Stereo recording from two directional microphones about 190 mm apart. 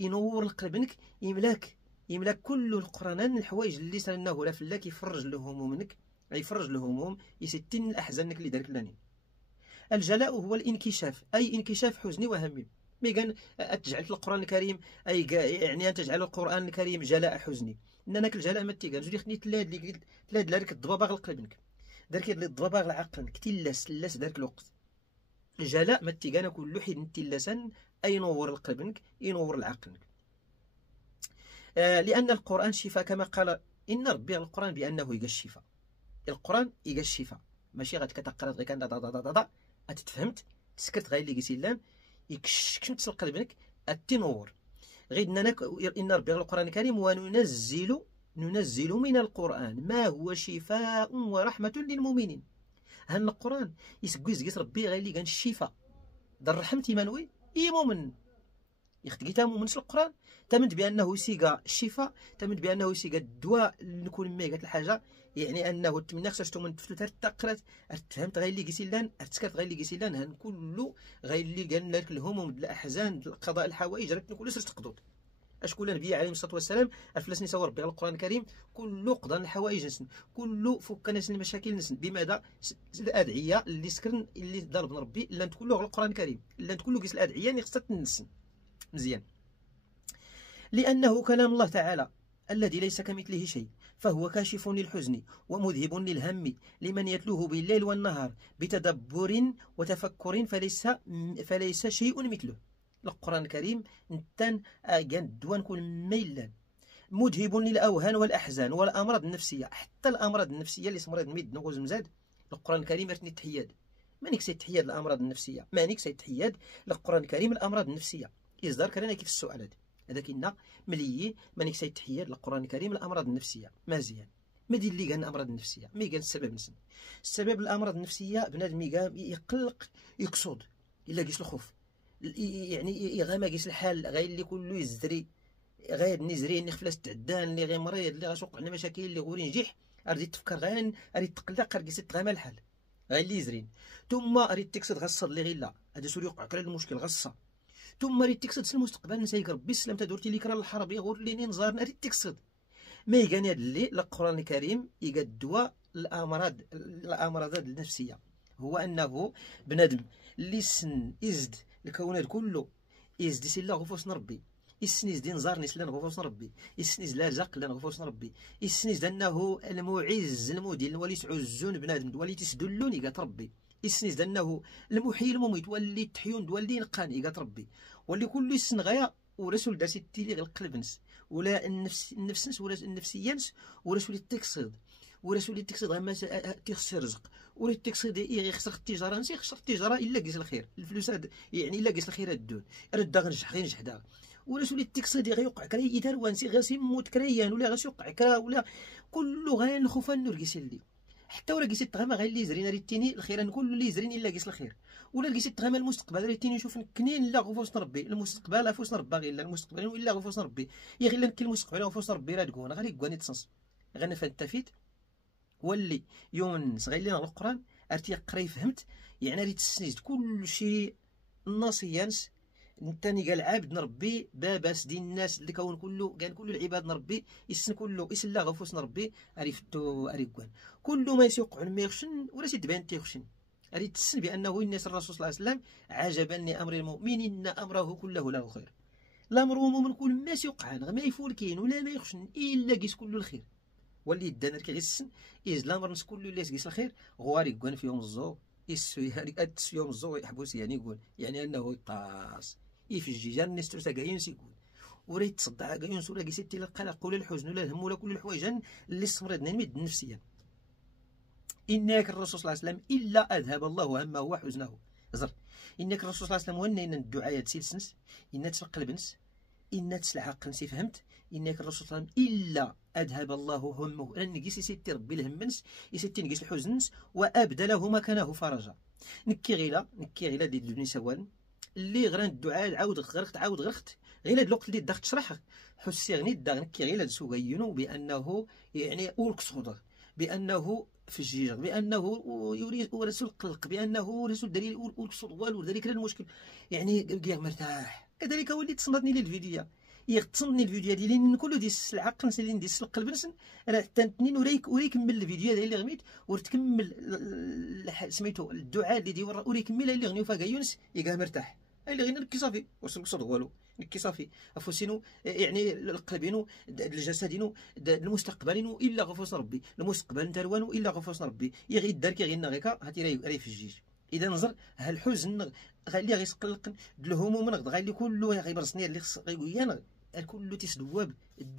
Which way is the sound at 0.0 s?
20° left (ahead or behind).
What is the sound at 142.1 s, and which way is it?
Speech, 20° left (ahead or behind).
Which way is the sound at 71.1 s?
20° left (ahead or behind).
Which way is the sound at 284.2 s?
20° left (ahead or behind).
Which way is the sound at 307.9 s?
20° left (ahead or behind).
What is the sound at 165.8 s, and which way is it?
Speech, 25° left (ahead or behind).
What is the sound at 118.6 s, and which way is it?
Speech, 20° left (ahead or behind).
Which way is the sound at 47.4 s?
20° left (ahead or behind).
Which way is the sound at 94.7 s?
20° left (ahead or behind).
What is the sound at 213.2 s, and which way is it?
A man's voice, 25° left (ahead or behind).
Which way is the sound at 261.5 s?
20° left (ahead or behind).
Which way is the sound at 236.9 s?
25° left (ahead or behind).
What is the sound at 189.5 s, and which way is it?
Speech, 25° left (ahead or behind).